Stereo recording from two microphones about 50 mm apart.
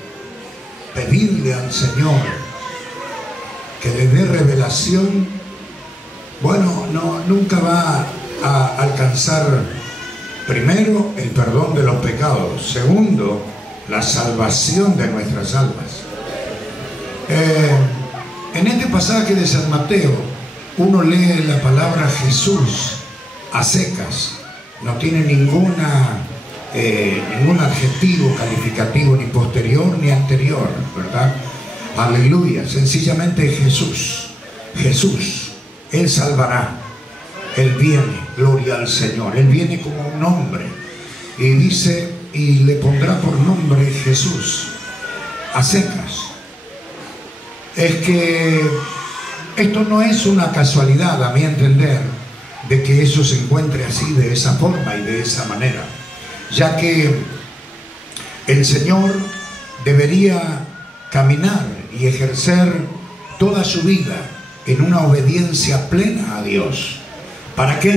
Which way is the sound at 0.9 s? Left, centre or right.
Centre.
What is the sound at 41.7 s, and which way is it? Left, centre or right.
Speech, centre.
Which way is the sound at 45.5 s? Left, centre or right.
Centre.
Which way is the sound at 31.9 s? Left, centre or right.
Centre.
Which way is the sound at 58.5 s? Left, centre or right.
Centre.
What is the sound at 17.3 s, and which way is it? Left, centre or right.
A man's voice, centre.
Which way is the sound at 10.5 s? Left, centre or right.
Centre.